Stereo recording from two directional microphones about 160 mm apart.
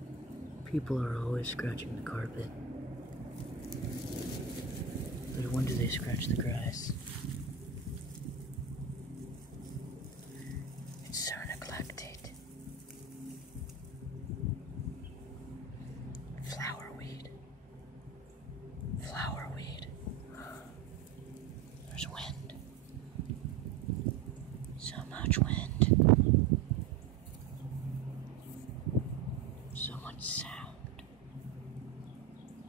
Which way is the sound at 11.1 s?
20° left (ahead or behind).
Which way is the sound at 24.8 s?
5° left (ahead or behind).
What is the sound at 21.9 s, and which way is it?
Drip, 5° left (ahead or behind).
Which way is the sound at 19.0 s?
20° left (ahead or behind).